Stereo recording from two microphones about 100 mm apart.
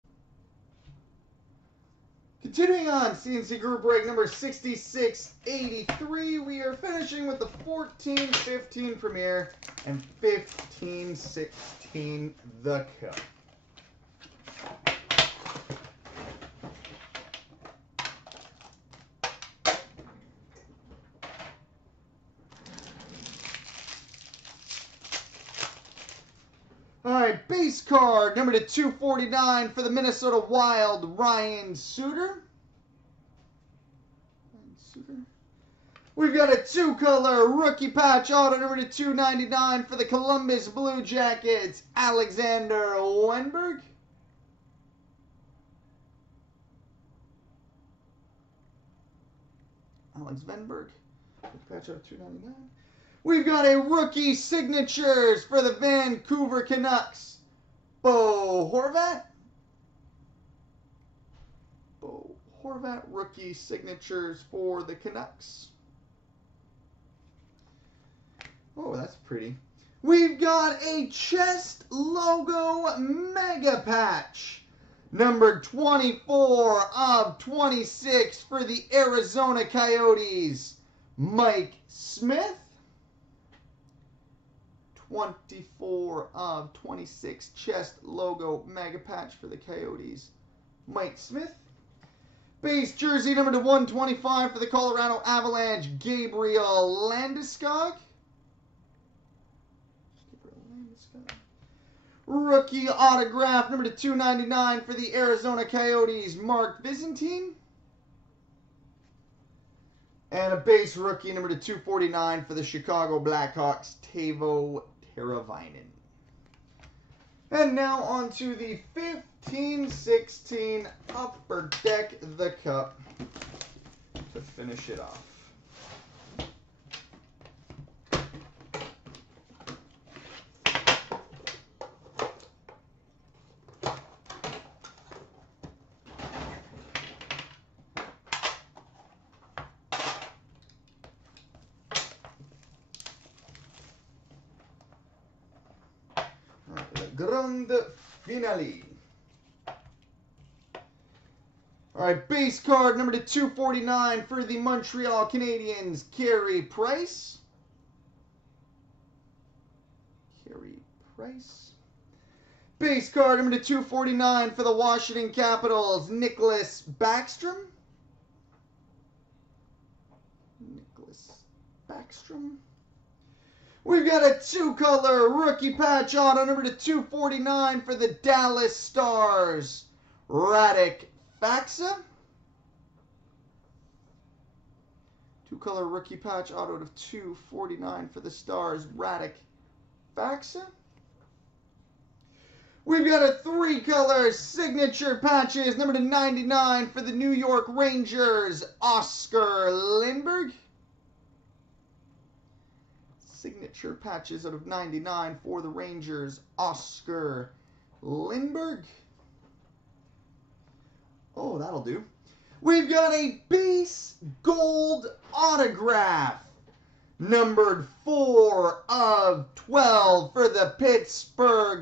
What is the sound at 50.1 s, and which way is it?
Speech, 40° right (ahead or behind).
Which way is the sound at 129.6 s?
15° right (ahead or behind).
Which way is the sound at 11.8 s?
20° right (ahead or behind).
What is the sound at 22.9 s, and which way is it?
Crumpling, 15° right (ahead or behind).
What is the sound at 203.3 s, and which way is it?
Speech, 45° right (ahead or behind).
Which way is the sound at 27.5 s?
40° right (ahead or behind).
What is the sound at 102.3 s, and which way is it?
Speech, 35° right (ahead or behind).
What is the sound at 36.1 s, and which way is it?
Speech, 30° right (ahead or behind).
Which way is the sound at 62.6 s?
45° right (ahead or behind).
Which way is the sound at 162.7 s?
30° right (ahead or behind).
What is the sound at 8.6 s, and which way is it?
Speech, 35° right (ahead or behind).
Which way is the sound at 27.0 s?
30° right (ahead or behind).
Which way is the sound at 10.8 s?
30° right (ahead or behind).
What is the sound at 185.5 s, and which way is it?
Speech, 40° right (ahead or behind).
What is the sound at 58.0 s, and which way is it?
Speech, 40° right (ahead or behind).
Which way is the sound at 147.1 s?
35° right (ahead or behind).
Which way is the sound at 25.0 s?
15° right (ahead or behind).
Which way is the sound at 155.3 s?
45° right (ahead or behind).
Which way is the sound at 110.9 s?
40° right (ahead or behind).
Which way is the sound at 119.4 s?
30° right (ahead or behind).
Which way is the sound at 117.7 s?
20° right (ahead or behind).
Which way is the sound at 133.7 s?
30° right (ahead or behind).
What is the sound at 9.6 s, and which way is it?
Speech, 15° right (ahead or behind).